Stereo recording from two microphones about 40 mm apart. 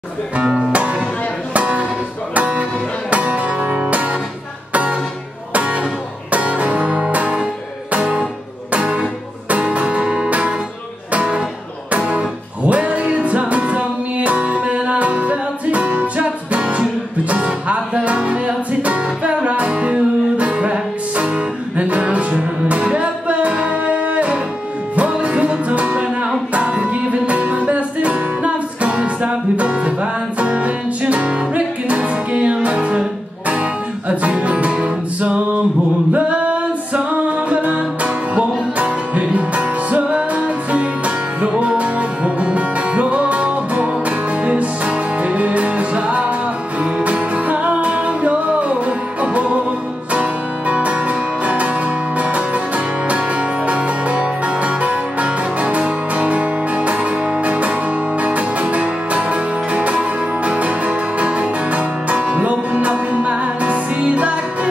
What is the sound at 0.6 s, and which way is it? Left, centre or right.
Music, right.